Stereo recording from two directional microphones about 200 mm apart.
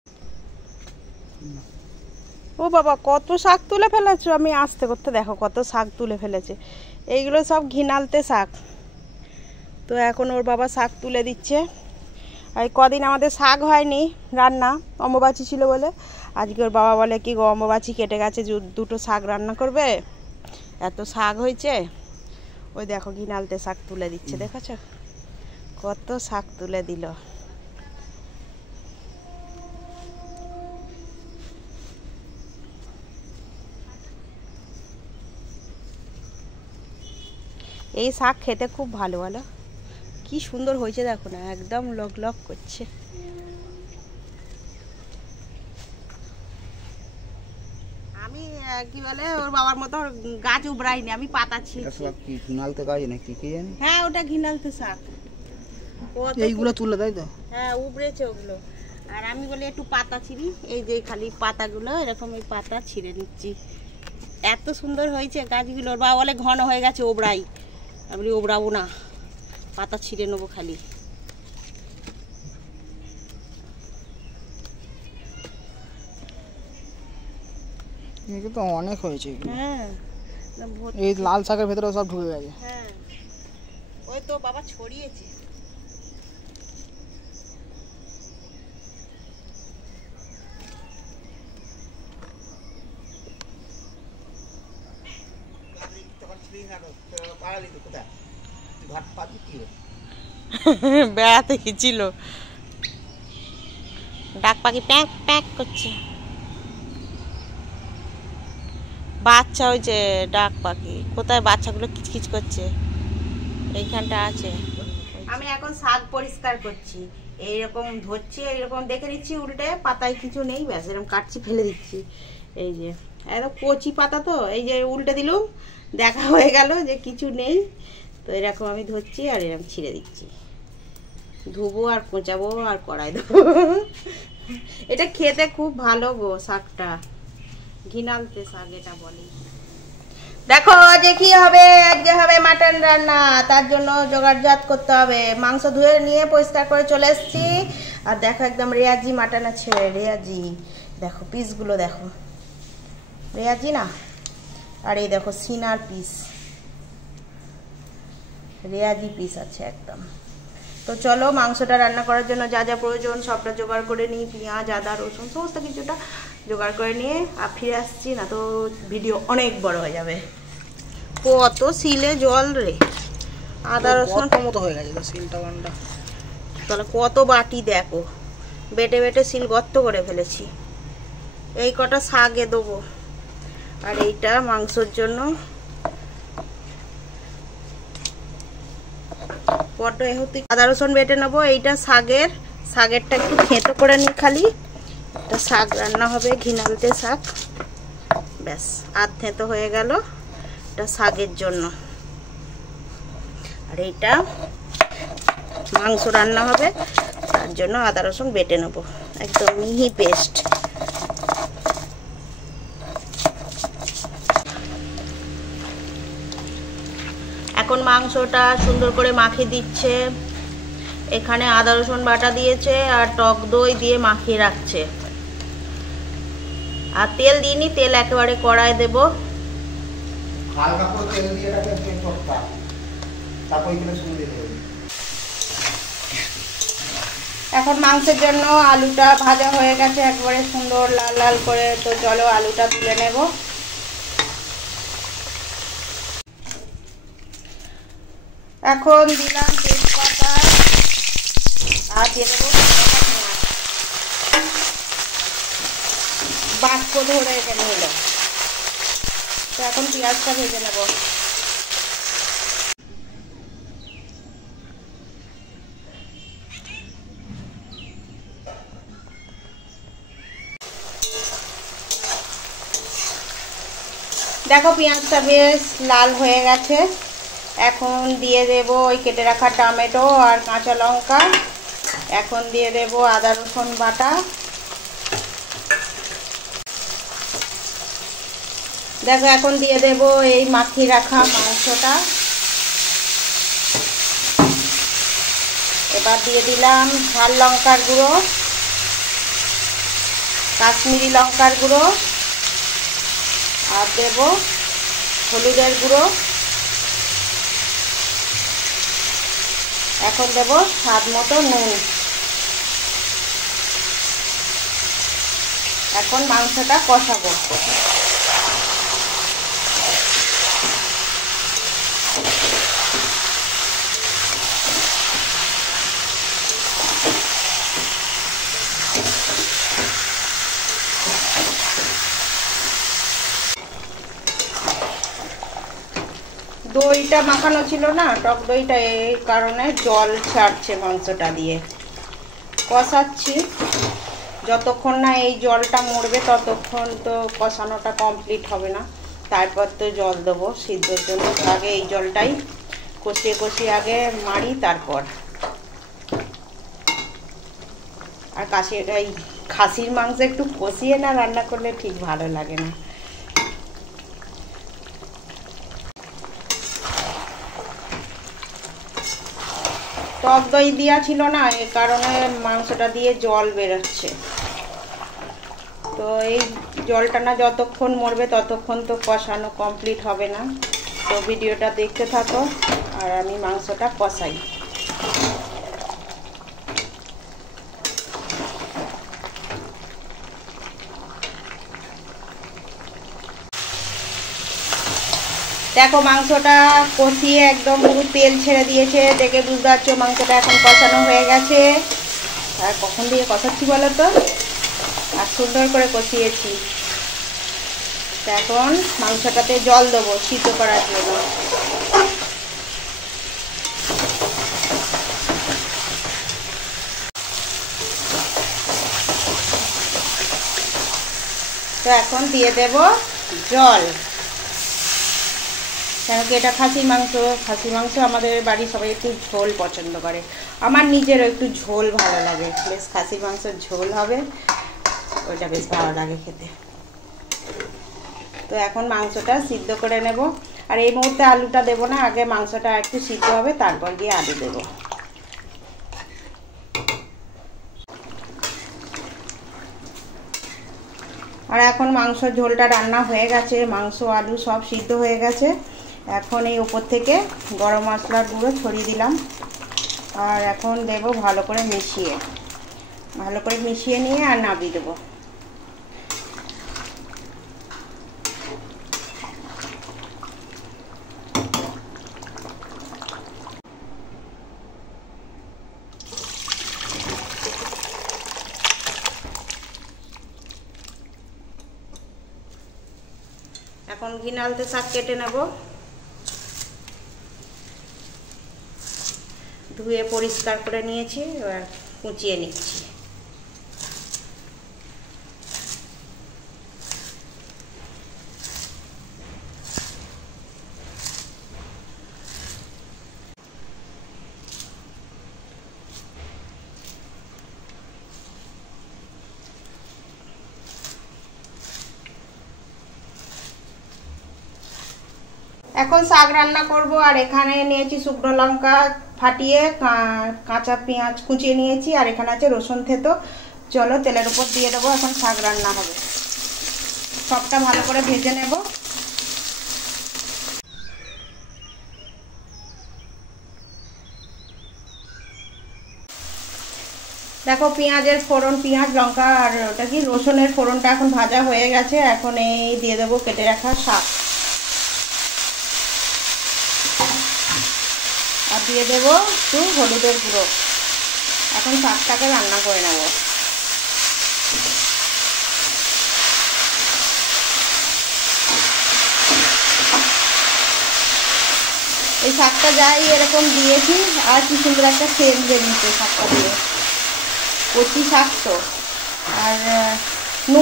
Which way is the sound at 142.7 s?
15° right (ahead or behind).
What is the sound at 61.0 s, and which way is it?
Speech, 5° left (ahead or behind).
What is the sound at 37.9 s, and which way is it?
Speech, 5° left (ahead or behind).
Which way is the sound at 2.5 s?
Centre (ahead or behind).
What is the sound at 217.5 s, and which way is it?
A woman's voice, 5° right (ahead or behind).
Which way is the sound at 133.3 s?
5° right (ahead or behind).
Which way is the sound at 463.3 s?
10° right (ahead or behind).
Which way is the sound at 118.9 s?
10° left (ahead or behind).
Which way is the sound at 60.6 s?
20° left (ahead or behind).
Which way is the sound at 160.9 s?
15° right (ahead or behind).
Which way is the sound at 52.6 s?
10° right (ahead or behind).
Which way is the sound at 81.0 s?
Centre (ahead or behind).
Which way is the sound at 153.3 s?
15° right (ahead or behind).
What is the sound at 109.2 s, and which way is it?
Speech, centre (ahead or behind).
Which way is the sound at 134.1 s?
20° right (ahead or behind).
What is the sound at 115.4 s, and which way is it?
A woman's voice, 10° left (ahead or behind).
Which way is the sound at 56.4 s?
Centre (ahead or behind).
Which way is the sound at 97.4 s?
40° left (ahead or behind).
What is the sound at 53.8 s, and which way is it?
A woman's voice, 35° left (ahead or behind).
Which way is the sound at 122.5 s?
30° left (ahead or behind).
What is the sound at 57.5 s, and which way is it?
A woman's voice, 60° left (ahead or behind).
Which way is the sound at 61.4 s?
10° right (ahead or behind).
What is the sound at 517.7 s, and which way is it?
A woman's voice, 10° right (ahead or behind).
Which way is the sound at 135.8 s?
25° left (ahead or behind).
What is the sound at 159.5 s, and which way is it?
Speech, 15° right (ahead or behind).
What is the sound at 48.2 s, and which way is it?
A woman's voice, 15° right (ahead or behind).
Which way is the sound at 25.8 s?
Centre (ahead or behind).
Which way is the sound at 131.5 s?
25° left (ahead or behind).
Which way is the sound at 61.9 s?
25° right (ahead or behind).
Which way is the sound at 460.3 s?
15° right (ahead or behind).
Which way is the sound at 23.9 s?
Centre (ahead or behind).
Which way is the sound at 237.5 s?
10° right (ahead or behind).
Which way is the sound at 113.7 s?
Centre (ahead or behind).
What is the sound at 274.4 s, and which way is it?
Speech, 10° right (ahead or behind).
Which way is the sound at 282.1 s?
5° right (ahead or behind).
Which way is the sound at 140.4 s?
5° right (ahead or behind).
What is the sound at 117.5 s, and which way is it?
A woman's voice, 10° left (ahead or behind).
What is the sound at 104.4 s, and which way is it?
Speech, centre (ahead or behind).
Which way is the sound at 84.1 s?
40° right (ahead or behind).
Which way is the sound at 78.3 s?
Centre (ahead or behind).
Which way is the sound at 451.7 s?
10° right (ahead or behind).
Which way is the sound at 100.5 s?
Centre (ahead or behind).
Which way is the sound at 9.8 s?
Centre (ahead or behind).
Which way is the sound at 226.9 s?
5° right (ahead or behind).